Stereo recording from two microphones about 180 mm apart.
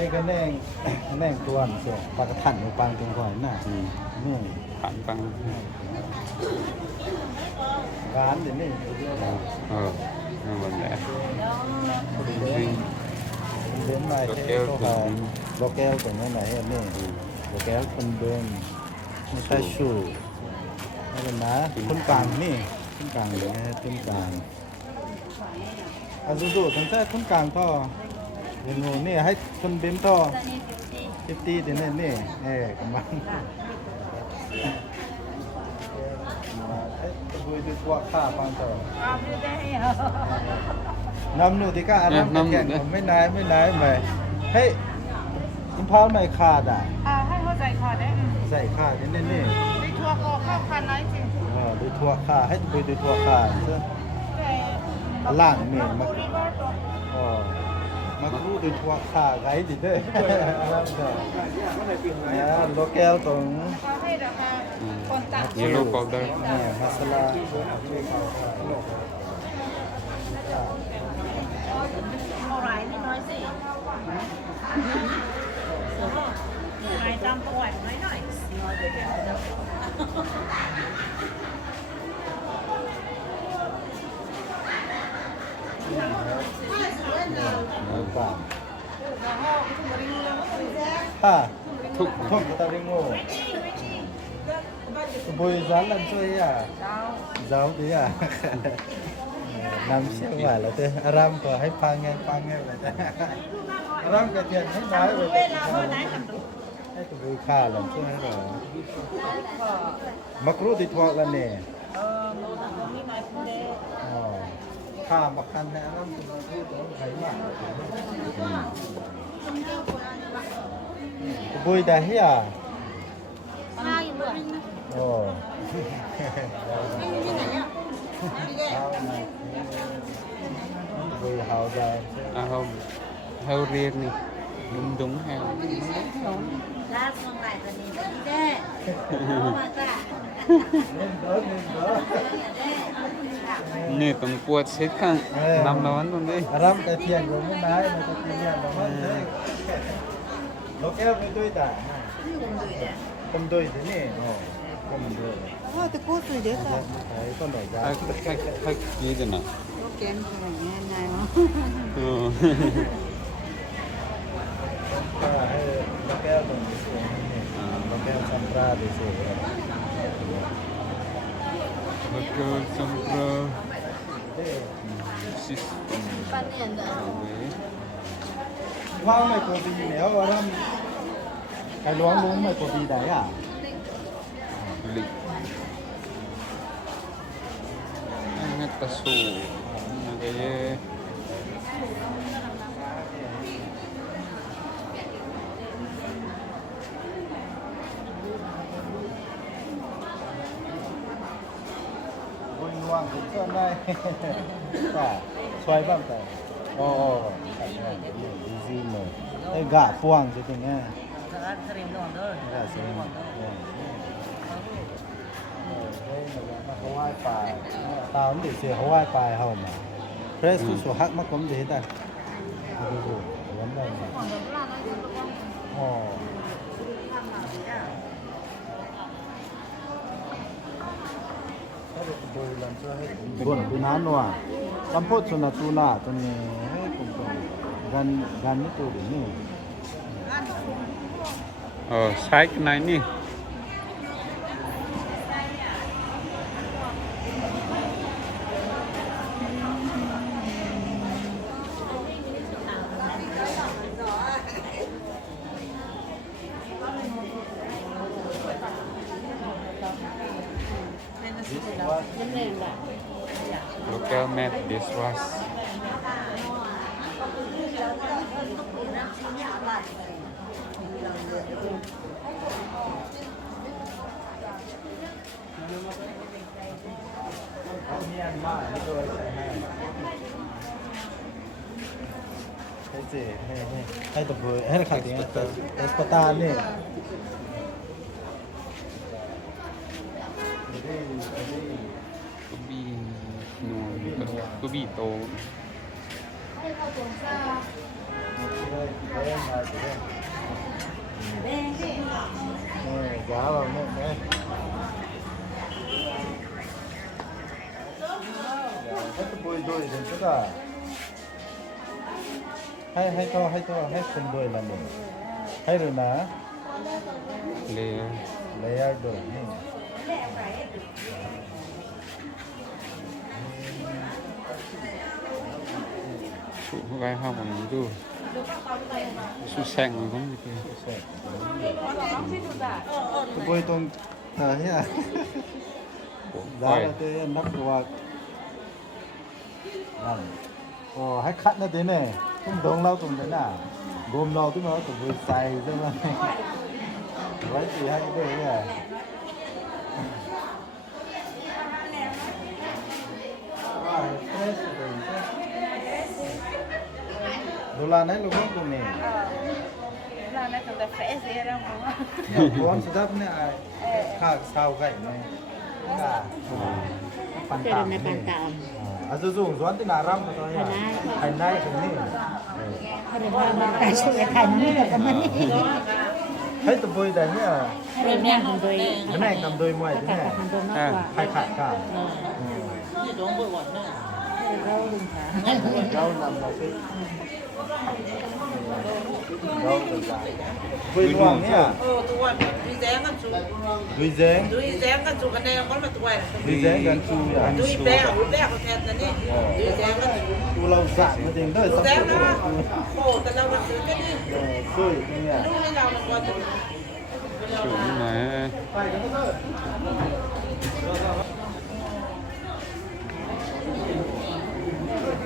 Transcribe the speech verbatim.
cái này cái này tuần sẽปลากระถันปังตรงก่อนน่ะนี่ถันปังร้านเดี๋ยวนี้เออนี่มันแหละเดินไปเที่ยวก็โลแก้วตรงนั้นไหนนี่โลแก้วคนเดินไม่ใช่ชูไม่เป็นนะคนกลางนี่คนกลางเลยคนกลางอาดูดูตั้งแต่คนกลางก็เห็นโน่นี่ให้คนเบมต่อทิปตี้เดี๋ยวนี้นี่เอ๊ะกำลังดูดูตัวข้าฟังต่อน้ำหนูที่ก้าน้ำแข็งไม่นายไม่นายไหมเฮ้ยอิมพาวไม่ขาดอ่ะอ่าให้เขาใส่ขาดได้ใส่ขาดนี่นี่ดูทัวร์ก็เข้าคันน้อยจริงอ่าดูทัวร์ขาให้ดูดูทัวร์ขาเสื้อล่างนี่มาอ๋อมาดูดูทัวร์ขาไงดิเด้อเนี่ยโลแก้วตรงนี่โลกอดได้มาสลาเอาไรนิดน้อยสิไรจำตัวหน่อยหน่อยฮ่าทุกทุกตาริโง่บุยจันลันช่วยอ่ะเจ้าดีอ่ะนำเสียงว่าแล้วเต้อารามก็ให้ฟังไงฟังไงเลยเต้อารามก็เทียนให้น้อยเลยให้ตัวบุยข้าลันช่วยให้เรามักรู้ติดทอดแล้วเนี่ยเออโมตันนี่น้อยคนเดียวอ๋อข้ามักกันเนี่ยอารามตัวรู้ตัวใครมากบุยได้เฮียข้าอยู่ด้วยโอ้ไม่มีที่ไหนอ่ะบุยเขาได้อ่ะkhông heo riêng này đúng đúng heo ra xong lại là nhìn đi đấy mà taนี่ต้องปวดเช็ดข้างนำร้อนตรงนี้รับแต่เทียนผมไม่ได้มันจะเทียนร้อนเลยโลแก้วไม่ด้วยแต่ผมด้วยที่นี่ผมด้วยว่าแต่กูตัวเดียวกันไอ้ต้นดอกยาแค่แค่กี่จังนะโลแก้วอะไรเงี้ยนายมั้งอ๋อให้โลแก้วตรงนี้โลแก้วซัมปราดิสิโลแก้วซัมปราซิสปันเนี่ยนะว่าไม่ตัวดีแล้วว่าทำใครล้วงล้วงไม่ตัวดีได้อ่ะลิอันนี้ตะสูอะไรเงี้ยวนว่างผมก็ได้แต่ช่วยบ้างแต่โอ้ดีซีเลยไอ้กะฟวงจริงๆเนี่ยกะสริมนอนด้วยกะสริมนอนด้วย Hawaii bài tao cũng để xe Hawaii bài hậu mà fresh số số hắc mắc cũng để đây vấn đề này ồ buồn bị nán luôn làm phốt cho nó tu na cho nên cũng gan gan nó tu được nữa ờ sai cái này nè local made dishwash. Hey, hey, hey. Hey, the boy. Hey, the cat. Exporter ni. Kubi no, kubi to. Nè, giá vào nè, nè. Hết bôi đôi đến chỗ đó. Hay hay to, hay to, hay không đôi là mình. Hay rồi nè. Layer, layer đôi nè. Chủ vai hoa bằng tu, su sen rồi cũng như thế. Tôi bôi tông thở hết. Giá là cái nắp qua. Ồ, hay khát nó thế này, không đông lâu tụng thế nào, gồm lâu tức nó tụng vừa xài cho mà. Vậy thì hay cái đấy à. Đồ là này lúc không cùng nè. Là này còn là phê gì đâu mà. Con sẽ đáp này khác sao vậy này. Cả. Pan tam. Pan tam. À dù dù doan thì là ram thôi à. Hành này cũng nè. Cái này mà cái số cái thành này là cái gì? Hết tụi tôi đấy nhá. Cái này cầm đôi. Cái này cầm đôi ngoài thế này. Hai khát cả. Rau nằm là cái rau từ dài vui ngon nhá. Ờ tuổi đuôi dáng ăn chú. Đuôi dáng. Đuôi dáng ăn chú cái này có là tuổi. Đuôi dáng ăn chú à. Đuôi bé đuôi bé có thèm thế này. Đuôi dáng ăn chú. Tu lâu dạn mà tiền đời. Đuôi dáng đó. Khổ từ lâu mà chú cái đi. Xui cái nhà. Đuôi này nào là qua chú. Chú này.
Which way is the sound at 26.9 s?
40° left (ahead or behind).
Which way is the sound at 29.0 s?
40° left (ahead or behind).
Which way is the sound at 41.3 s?
45° left (ahead or behind).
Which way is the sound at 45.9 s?
35° left (ahead or behind).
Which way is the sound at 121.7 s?
40° left (ahead or behind).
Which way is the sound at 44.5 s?
50° left (ahead or behind).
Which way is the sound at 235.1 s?
30° left (ahead or behind).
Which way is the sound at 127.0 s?
10° right (ahead or behind).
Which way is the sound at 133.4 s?
5° right (ahead or behind).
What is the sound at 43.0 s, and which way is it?
Speech, 60° left (ahead or behind).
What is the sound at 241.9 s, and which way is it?
A man's voice, centre (ahead or behind).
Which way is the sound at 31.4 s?
45° left (ahead or behind).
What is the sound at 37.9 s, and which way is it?
Speech, 35° left (ahead or behind).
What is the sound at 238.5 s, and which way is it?
Speech, 35° left (ahead or behind).